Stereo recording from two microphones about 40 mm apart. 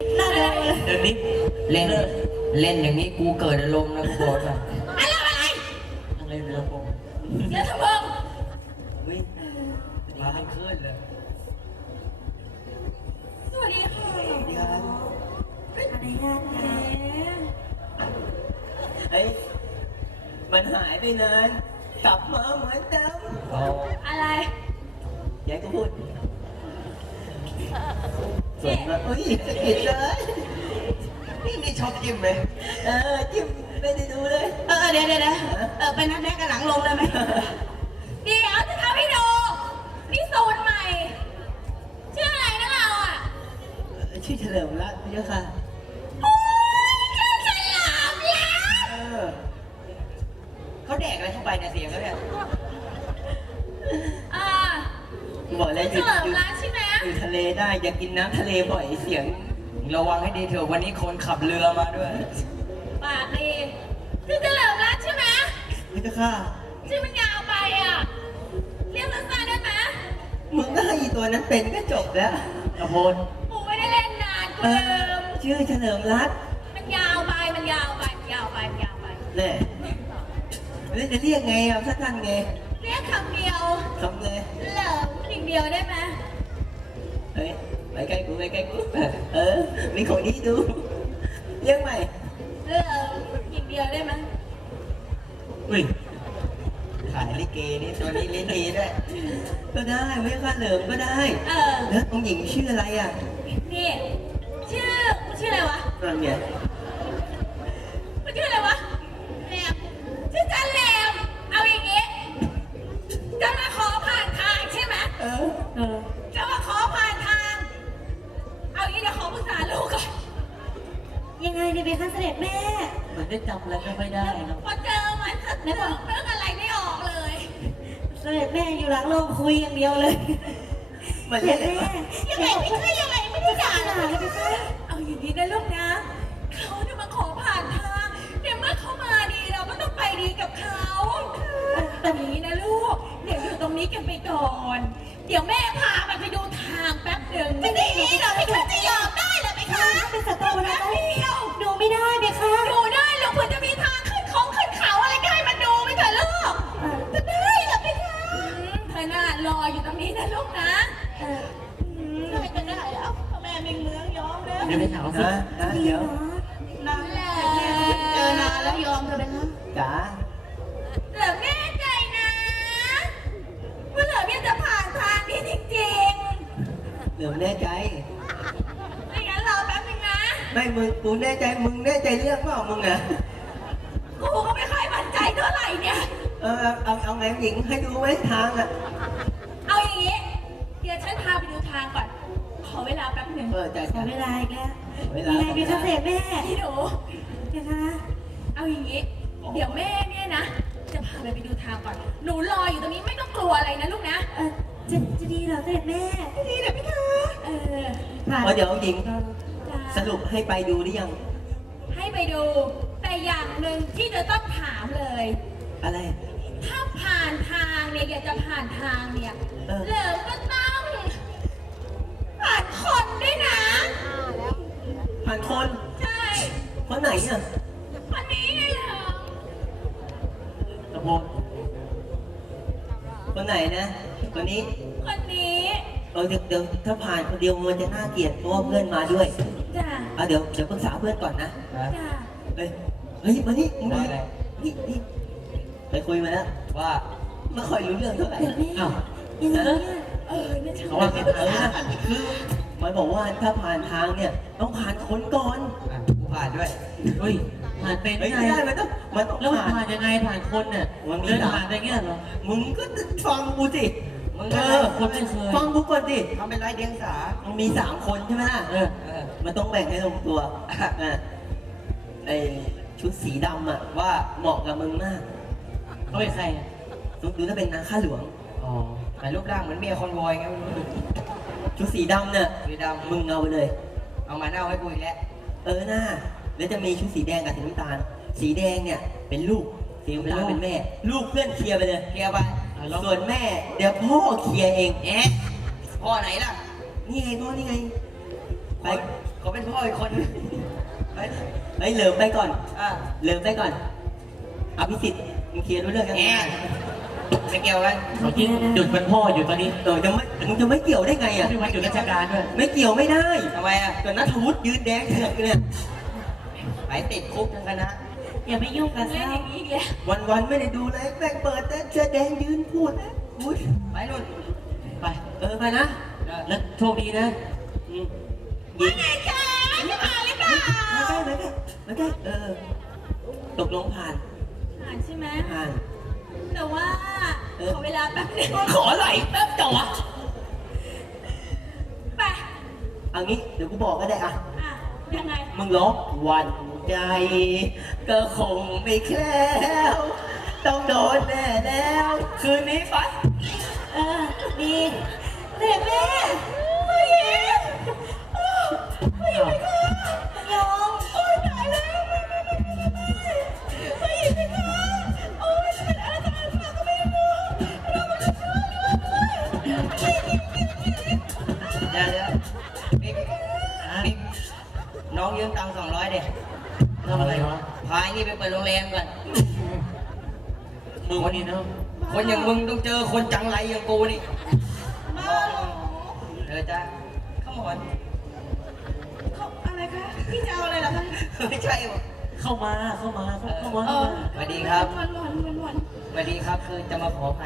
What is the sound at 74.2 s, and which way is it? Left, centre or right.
A woman's voice, centre.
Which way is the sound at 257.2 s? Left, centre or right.
Centre.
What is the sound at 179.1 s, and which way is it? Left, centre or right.
Music, right.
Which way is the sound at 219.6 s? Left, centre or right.
Centre.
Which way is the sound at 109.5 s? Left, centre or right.
Centre.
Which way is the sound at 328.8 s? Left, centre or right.
Centre.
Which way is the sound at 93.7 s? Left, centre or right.
Centre.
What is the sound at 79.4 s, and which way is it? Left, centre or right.
Chuckle, centre.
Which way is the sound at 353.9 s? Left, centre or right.
Centre.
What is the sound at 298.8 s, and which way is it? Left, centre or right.
A man's voice, centre.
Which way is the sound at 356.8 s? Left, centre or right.
Centre.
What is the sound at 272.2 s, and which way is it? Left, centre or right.
A man's voice, centre.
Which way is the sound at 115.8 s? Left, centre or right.
Centre.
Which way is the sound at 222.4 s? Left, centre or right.
Centre.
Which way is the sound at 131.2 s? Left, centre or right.
Centre.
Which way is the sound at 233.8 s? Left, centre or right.
Centre.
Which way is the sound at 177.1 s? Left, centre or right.
Centre.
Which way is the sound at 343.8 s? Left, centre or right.
Centre.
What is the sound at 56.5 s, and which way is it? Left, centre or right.
A woman's voice, centre.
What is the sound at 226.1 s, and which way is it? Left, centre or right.
Music, centre.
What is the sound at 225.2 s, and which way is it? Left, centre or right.
A man's voice, centre.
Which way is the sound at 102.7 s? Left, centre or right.
Centre.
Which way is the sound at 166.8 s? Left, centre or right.
Centre.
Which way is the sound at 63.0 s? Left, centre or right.
Centre.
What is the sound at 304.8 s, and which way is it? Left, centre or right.
A man's voice, centre.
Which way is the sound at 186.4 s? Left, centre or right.
Centre.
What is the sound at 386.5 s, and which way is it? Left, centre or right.
A man's voice, centre.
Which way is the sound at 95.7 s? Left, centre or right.
Centre.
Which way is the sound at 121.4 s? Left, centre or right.
Centre.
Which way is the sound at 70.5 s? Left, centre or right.
Centre.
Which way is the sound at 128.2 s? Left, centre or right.
Centre.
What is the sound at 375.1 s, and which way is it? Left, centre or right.
A man's voice, centre.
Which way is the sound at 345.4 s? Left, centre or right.
Centre.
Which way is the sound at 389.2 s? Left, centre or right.
Centre.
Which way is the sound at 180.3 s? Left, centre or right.
Centre.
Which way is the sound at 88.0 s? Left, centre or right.
Centre.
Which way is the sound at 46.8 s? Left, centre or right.
Centre.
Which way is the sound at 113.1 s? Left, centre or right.
Centre.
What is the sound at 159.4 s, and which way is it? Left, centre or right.
Music, centre.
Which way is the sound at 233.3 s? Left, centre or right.
Centre.